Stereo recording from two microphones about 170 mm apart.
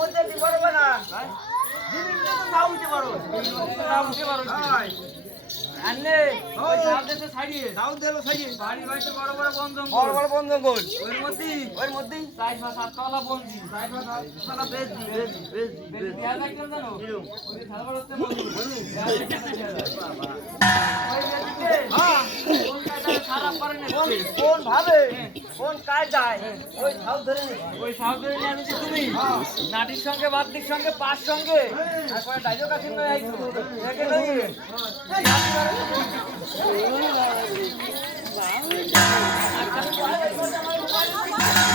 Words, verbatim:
बरोबर ना जाऊचे बरोबर जाऊचे बरोबर আনলে ওই সামনেতে ছাড়িয়ে দাও দেলো ছাড়িয়ে বাড়ি বাড়িতে বড় বড় বন্ধন বড় বড় বন্ধন গোল ওর মধ্যে ওর মধ্যে চার পাঁচ সাত তলা বন্ধি চার পাঁচ সাত তলা বেজ দি বেজ বেজ বেজ দেয়া যায় কেন জানো ওই থালা বড়তে বন্ধু বলু বাবা ওই বেজকে হ্যাঁ কোন কায়দা খারাপ করে না কোন ভাবে কোন কায়দায় ওই ছাউ ধরে নি ওই ছাউ ধরে নি আমি তুমি হ্যাঁ নাটির সঙ্গে বাদ্যির সঙ্গে পাঁচ সঙ্গে তারপরে ডাইজো কাছে নয় আইছো একে নই হ্যাঁ Wow.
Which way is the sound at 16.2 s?
25° left (ahead or behind).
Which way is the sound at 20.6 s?
15° left (ahead or behind).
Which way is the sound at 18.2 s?
40° right (ahead or behind).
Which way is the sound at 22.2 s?
45° right (ahead or behind).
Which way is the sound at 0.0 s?
25° right (ahead or behind).